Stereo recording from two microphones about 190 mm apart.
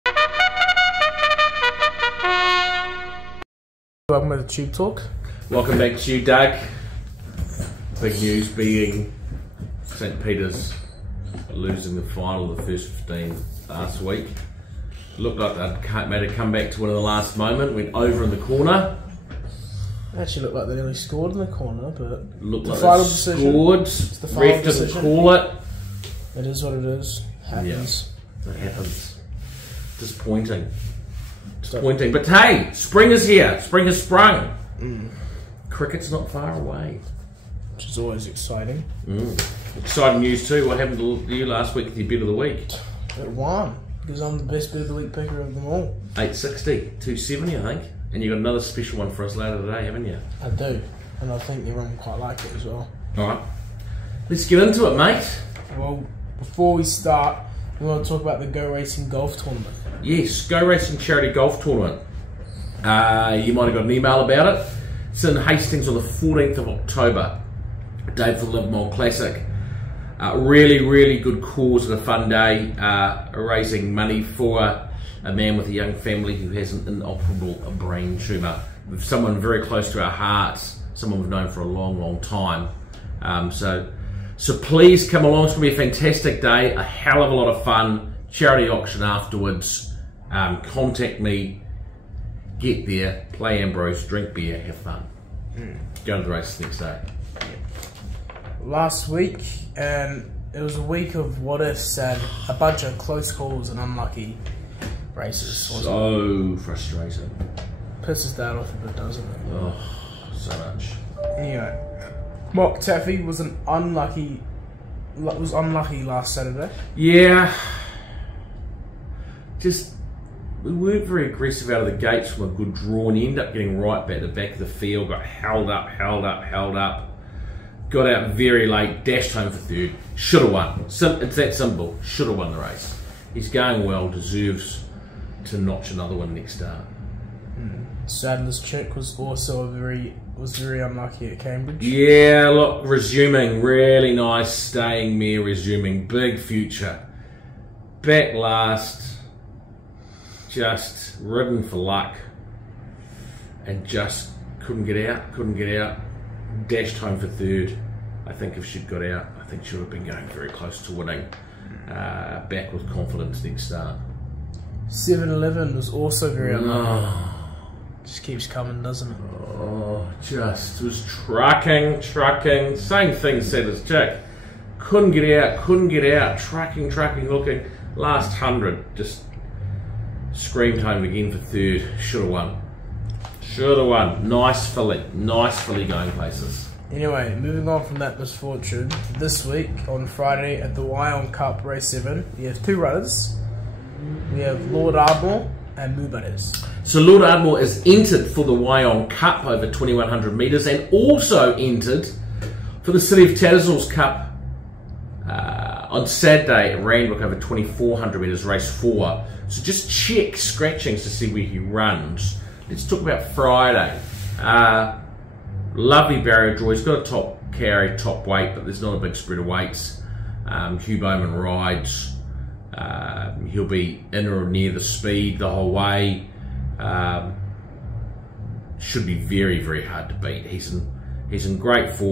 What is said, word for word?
Welcome to the Tube Talk. Welcome back to you, Doug. Big news being Saint Peter's losing the final of the first fifteen last week. Looked like they'd made a comeback to win in the last moment, went over in the corner. Actually looked like they nearly scored in the corner, but looked the like final they decision, scored. It's the final Ref decision. Doesn't call it. It is what it is. Happens. Yeah, it happens. Disappointing. Disappointing. But hey, spring is here. Spring has sprung. Mm. Cricket's not far away. Which is always exciting. Mm. Exciting news too. What happened to you last week with your bet of the week? It won. Because I'm the best bet of the week picker of them all. eight sixty, two seventy I think. And you've got another special one for us later today, haven't you? I do. And I think everyone quite like it as well. Alright. Let's get into it, mate. Well, before we start, we want to talk about the Go Racing Golf Tournament. Yes, Go Racing Charity Golf Tournament. Uh, you might have got an email about it. It's in Hastings on the fourteenth of October. Day for the Livermore Classic. Uh, really, really good cause and a fun day. Uh, raising money for a man with a young family who has an inoperable brain tumour. Someone very close to our hearts, someone we've known for a long, long time. Um, so, so please come along. It's going to be a fantastic day, a hell of a lot of fun. Charity auction afterwards. Um, contact me. Get there, play Ambrose, drink beer, have fun. Mm. Go to the races next day. Last week, and it was a week of what ifs and a bunch of close calls and unlucky races. So frustrating. Pisses that off a bit, doesn't it? Oh, so much. Anyway, Mock Taffy was an unlucky. Was unlucky last Saturday. Yeah. Just we weren't very aggressive out of the gates from a good draw, and you end up getting right back at the back of the field. Got held up, held up, held up. Got out very late, dashed home for third. Should have won. Sim it's that simple. Should have won the race. He's going well, deserves to notch another one next start. Mm. Sadler's Chick was also a very was very unlucky at Cambridge. Yeah, look, resuming, really nice, staying there, resuming, big future. Back last, just ridden for luck, and just couldn't get out, couldn't get out. Dashed home for third. I think if she'd got out, I think she would have been going very close to winning. Uh, back with confidence next start. seven eleven was also very unlucky. Oh. Just keeps coming, doesn't it? Oh, just was trucking, trucking. Same thing said as Chick. Couldn't get out, couldn't get out. Trucking, trucking, looking. Last hundred, just screamed home again for third. Should have won. Should have won. Nice filly. Nice filly going places. Anyway, moving on from that misfortune, this week on Friday at the Wyong Cup Race seven, we have two runners. We have Lord Ardmore and Mubares. So Lord Ardmore is entered for the Wyong Cup over twenty-one hundred metres and also entered for the City of Tattersalls Cup uh, on Saturday at Randwick over twenty-four hundred metres, race four. So just check scratchings to see where he runs. Let's talk about Friday. Uh, lovely barrier draw. He's got a top carry, top weight, but there's not a big spread of weights. Um, Hugh Bowman rides. Um, he'll be in or near the speed the whole way. Um, should be very, very hard to beat. He's in, he's in great form.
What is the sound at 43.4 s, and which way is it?
A man's voice, 20° right (ahead or behind).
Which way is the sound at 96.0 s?
5° left (ahead or behind).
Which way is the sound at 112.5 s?
10° right (ahead or behind).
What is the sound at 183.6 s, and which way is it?
Speech, 5° left (ahead or behind).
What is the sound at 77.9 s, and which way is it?
Speech, 10° left (ahead or behind).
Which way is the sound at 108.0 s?
5° right (ahead or behind).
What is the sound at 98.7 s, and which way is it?
Speech, 10° right (ahead or behind).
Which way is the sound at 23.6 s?
10° left (ahead or behind).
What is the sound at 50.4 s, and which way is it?
Speech, 25° right (ahead or behind).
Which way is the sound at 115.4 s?
15° right (ahead or behind).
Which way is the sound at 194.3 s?
15° right (ahead or behind).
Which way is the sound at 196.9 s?
10° left (ahead or behind).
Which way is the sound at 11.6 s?
10° left (ahead or behind).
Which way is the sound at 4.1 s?
10° right (ahead or behind).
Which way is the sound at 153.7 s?
10° left (ahead or behind).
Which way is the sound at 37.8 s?
35° right (ahead or behind).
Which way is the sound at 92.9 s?
10° left (ahead or behind).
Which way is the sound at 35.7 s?
10° left (ahead or behind).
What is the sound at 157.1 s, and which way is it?
Speech, 5° left (ahead or behind).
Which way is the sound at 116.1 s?
10° right (ahead or behind).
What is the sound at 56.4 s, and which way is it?
Speech, 25° right (ahead or behind).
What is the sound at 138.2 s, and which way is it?
Speech, 25° right (ahead or behind).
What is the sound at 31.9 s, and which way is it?
Speech, 5° left (ahead or behind).